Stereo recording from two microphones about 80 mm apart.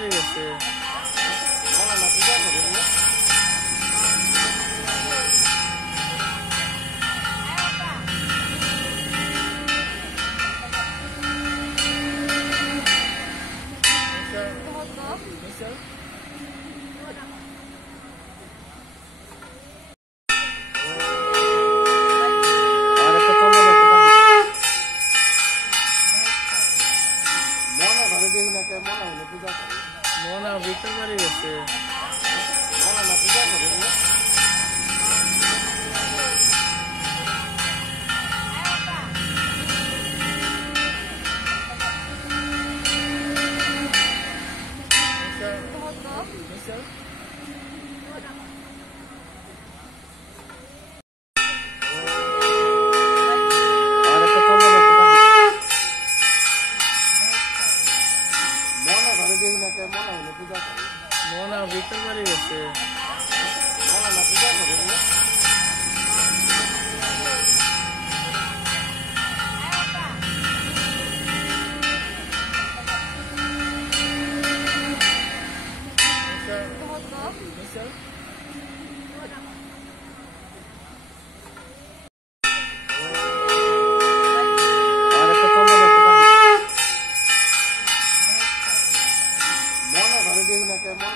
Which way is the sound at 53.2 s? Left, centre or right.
Centre.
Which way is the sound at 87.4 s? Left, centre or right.
Centre.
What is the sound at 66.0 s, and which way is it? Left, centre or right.
Train, centre.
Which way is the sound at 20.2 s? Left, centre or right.
Left.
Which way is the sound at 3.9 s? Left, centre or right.
Centre.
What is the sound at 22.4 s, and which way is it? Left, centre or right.
Music, left.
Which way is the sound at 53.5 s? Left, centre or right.
Left.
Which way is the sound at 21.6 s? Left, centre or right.
Left.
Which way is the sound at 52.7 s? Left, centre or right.
Centre.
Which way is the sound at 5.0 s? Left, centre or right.
Centre.